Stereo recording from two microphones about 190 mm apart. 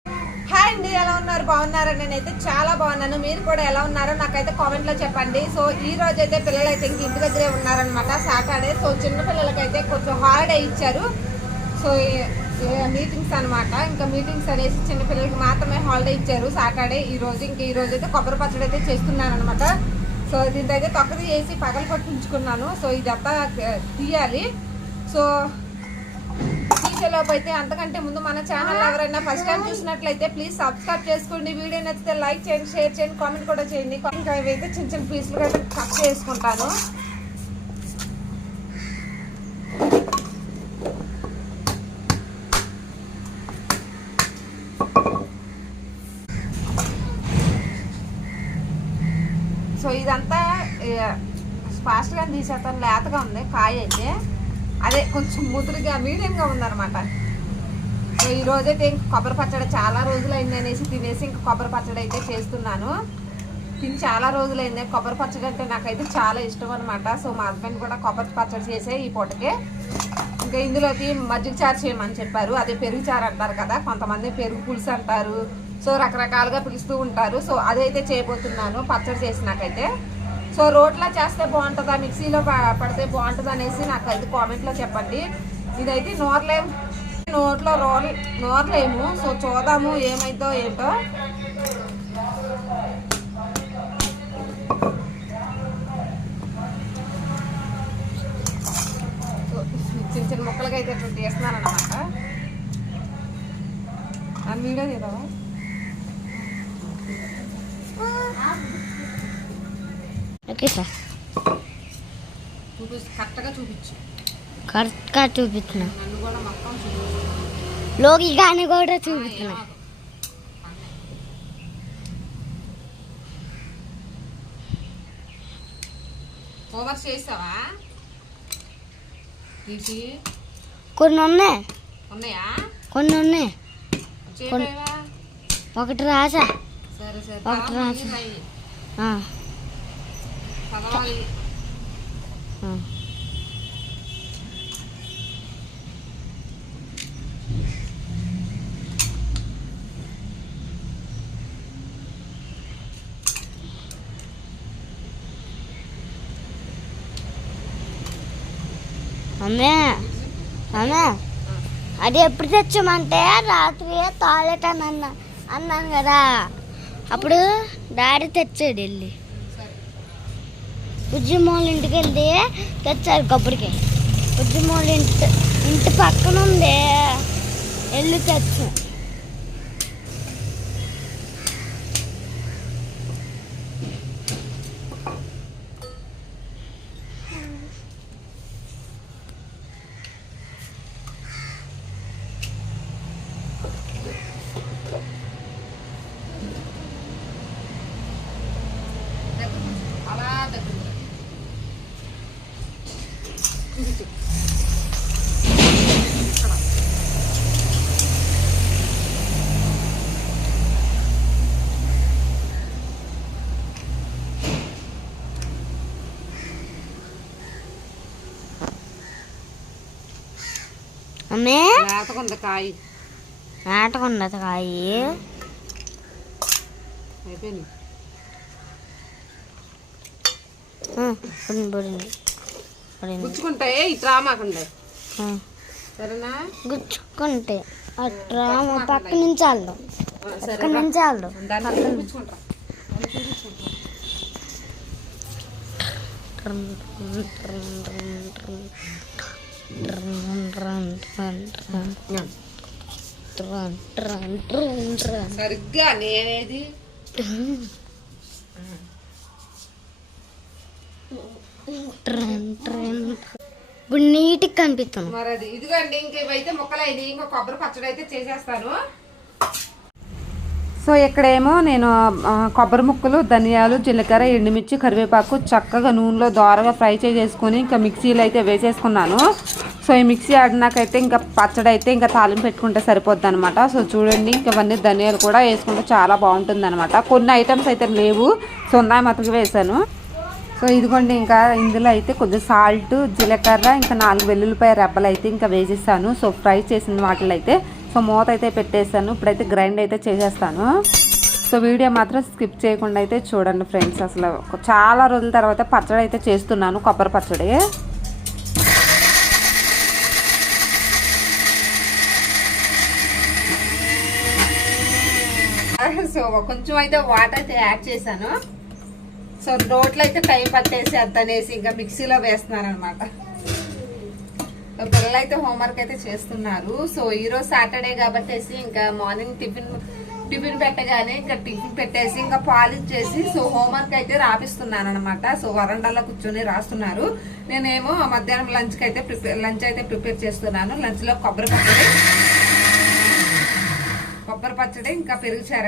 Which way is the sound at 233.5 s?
5° right (ahead or behind).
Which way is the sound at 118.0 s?
5° left (ahead or behind).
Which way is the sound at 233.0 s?
5° left (ahead or behind).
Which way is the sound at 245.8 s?
5° left (ahead or behind).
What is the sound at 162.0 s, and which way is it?
A child's voice, 15° right (ahead or behind).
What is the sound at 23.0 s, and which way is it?
A woman's voice, centre (ahead or behind).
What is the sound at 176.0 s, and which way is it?
A child's voice, centre (ahead or behind).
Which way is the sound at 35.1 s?
Centre (ahead or behind).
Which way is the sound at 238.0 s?
30° left (ahead or behind).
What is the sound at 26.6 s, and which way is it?
A child's voice, centre (ahead or behind).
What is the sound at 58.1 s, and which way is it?
A woman's voice, centre (ahead or behind).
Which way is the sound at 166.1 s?
5° left (ahead or behind).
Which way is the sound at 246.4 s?
5° left (ahead or behind).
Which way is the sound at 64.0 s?
Centre (ahead or behind).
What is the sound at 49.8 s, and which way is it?
A woman's voice, 5° left (ahead or behind).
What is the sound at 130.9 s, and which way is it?
Speech, 5° right (ahead or behind).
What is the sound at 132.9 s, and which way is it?
Speech, 5° right (ahead or behind).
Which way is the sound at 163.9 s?
20° left (ahead or behind).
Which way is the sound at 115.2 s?
5° right (ahead or behind).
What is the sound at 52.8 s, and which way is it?
A woman's voice, centre (ahead or behind).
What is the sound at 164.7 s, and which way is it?
A child's voice, 25° right (ahead or behind).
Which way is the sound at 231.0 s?
10° left (ahead or behind).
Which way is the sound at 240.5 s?
15° left (ahead or behind).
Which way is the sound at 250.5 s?
Centre (ahead or behind).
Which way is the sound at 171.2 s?
Centre (ahead or behind).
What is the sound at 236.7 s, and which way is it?
Speech, centre (ahead or behind).